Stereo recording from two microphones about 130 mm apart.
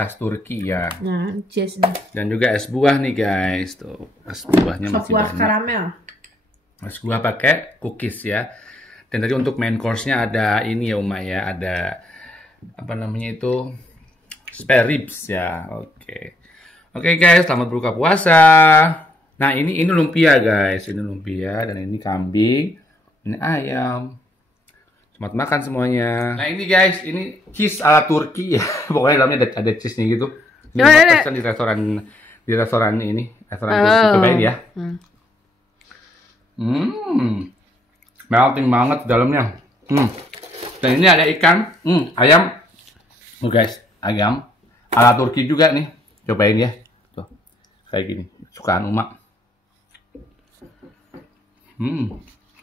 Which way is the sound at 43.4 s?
45° left (ahead or behind).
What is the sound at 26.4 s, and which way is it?
Speech, 5° left (ahead or behind).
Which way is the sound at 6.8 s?
15° left (ahead or behind).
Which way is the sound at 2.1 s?
10° left (ahead or behind).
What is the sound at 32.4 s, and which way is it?
Speech, 20° left (ahead or behind).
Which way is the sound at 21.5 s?
30° left (ahead or behind).